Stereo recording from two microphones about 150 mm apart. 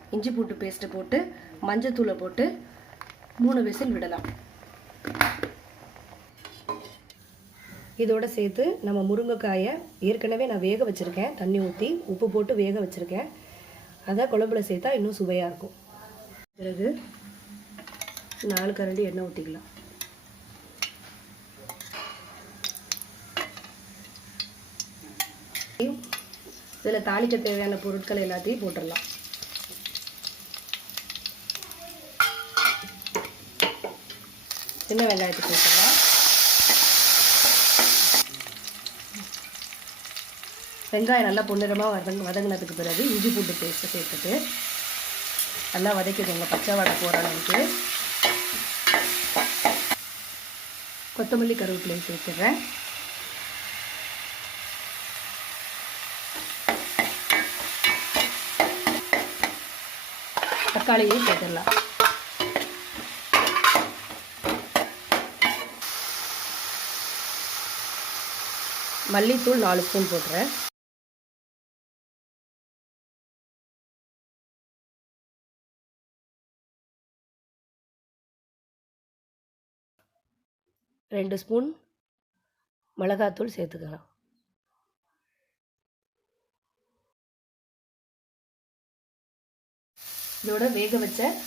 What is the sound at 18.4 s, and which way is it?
Speech, 20° left (ahead or behind).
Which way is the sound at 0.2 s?
5° left (ahead or behind).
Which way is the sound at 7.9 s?
40° right (ahead or behind).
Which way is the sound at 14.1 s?
35° right (ahead or behind).